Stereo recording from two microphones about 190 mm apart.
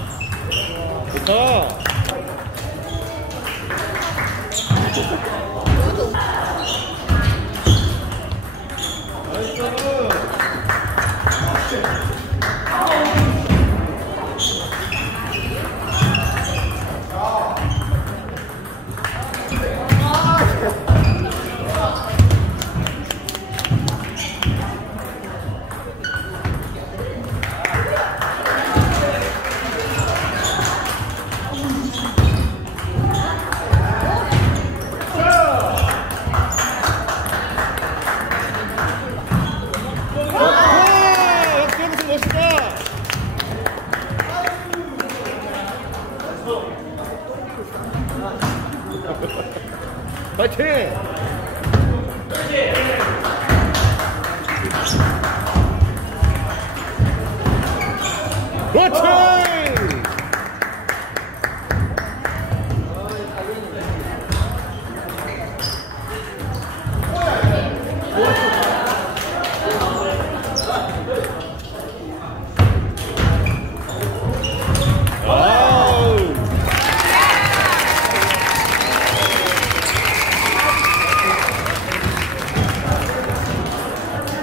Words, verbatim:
좋다. 파이팅! 그렇지!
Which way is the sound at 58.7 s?
50° right (ahead or behind).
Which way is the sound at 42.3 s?
45° right (ahead or behind).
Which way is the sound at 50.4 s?
50° right (ahead or behind).